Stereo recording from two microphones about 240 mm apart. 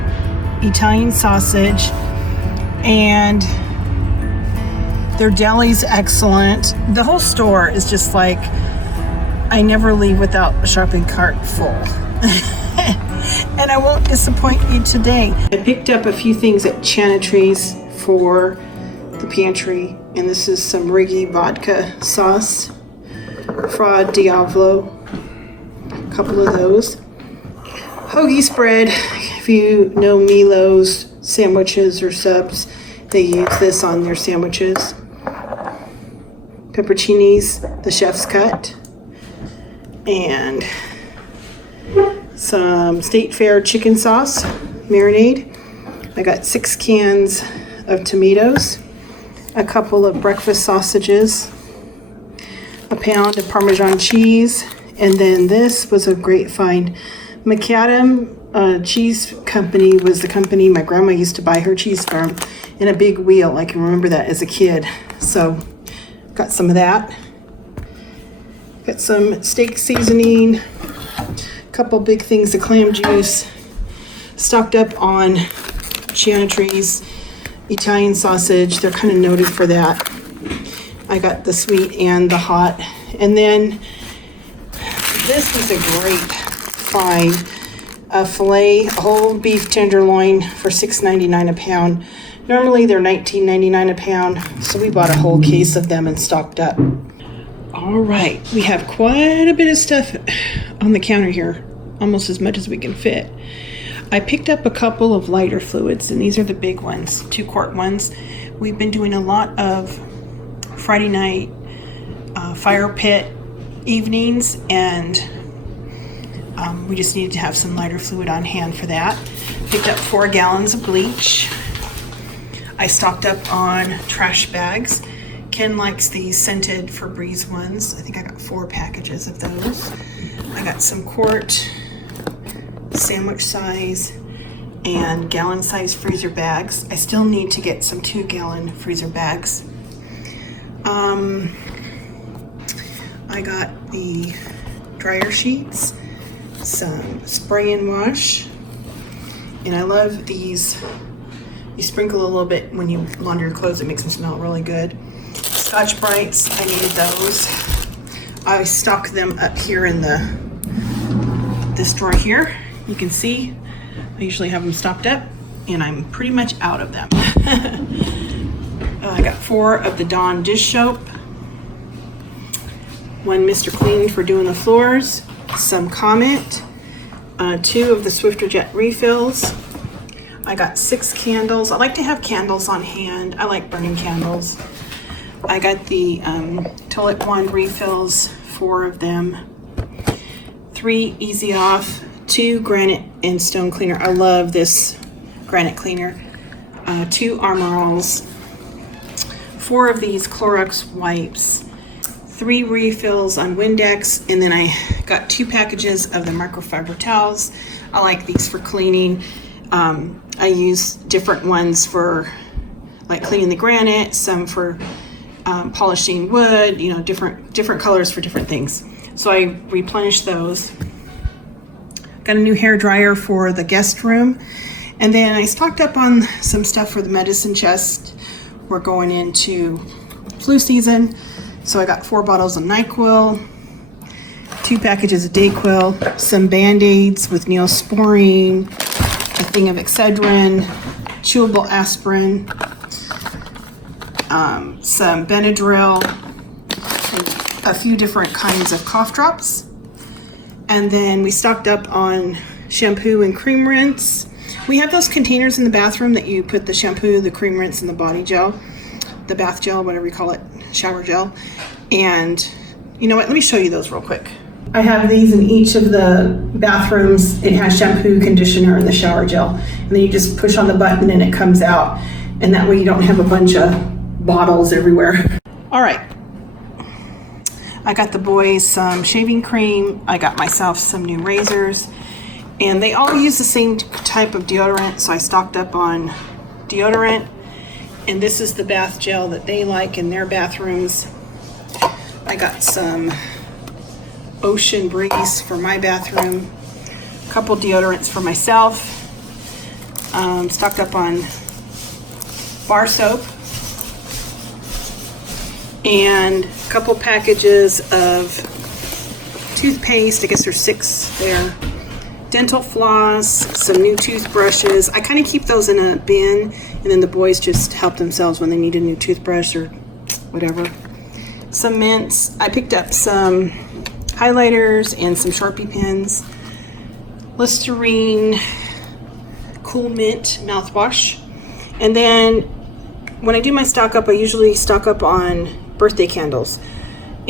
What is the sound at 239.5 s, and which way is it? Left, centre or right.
Speech, centre.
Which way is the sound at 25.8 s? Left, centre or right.
Centre.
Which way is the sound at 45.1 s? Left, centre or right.
Centre.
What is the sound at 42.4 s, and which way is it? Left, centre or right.
Speech, left.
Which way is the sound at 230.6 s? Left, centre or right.
Centre.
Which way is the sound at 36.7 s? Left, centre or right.
Centre.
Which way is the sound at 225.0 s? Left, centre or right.
Centre.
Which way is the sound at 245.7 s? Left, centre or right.
Centre.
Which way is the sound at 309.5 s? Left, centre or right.
Centre.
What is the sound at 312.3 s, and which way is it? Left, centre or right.
Speech, centre.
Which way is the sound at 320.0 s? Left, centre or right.
Centre.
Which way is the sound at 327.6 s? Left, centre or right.
Centre.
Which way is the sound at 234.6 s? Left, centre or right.
Centre.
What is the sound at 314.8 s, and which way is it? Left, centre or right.
Speech, centre.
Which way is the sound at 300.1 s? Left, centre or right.
Centre.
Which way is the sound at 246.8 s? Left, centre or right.
Centre.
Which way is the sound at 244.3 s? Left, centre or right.
Centre.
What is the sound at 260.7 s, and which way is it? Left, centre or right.
Speech, centre.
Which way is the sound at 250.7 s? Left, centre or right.
Centre.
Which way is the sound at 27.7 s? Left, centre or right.
Centre.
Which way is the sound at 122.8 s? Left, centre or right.
Centre.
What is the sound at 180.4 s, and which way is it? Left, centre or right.
A woman's voice, centre.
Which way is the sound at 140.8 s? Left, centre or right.
Centre.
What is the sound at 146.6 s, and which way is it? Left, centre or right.
A woman's voice, centre.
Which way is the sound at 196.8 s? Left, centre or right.
Centre.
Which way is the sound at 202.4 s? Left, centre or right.
Centre.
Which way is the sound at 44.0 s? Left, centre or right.
Centre.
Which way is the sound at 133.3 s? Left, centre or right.
Centre.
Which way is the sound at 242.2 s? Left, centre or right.
Centre.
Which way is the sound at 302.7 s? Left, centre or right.
Centre.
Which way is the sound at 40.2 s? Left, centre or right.
Centre.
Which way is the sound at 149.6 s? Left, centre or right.
Centre.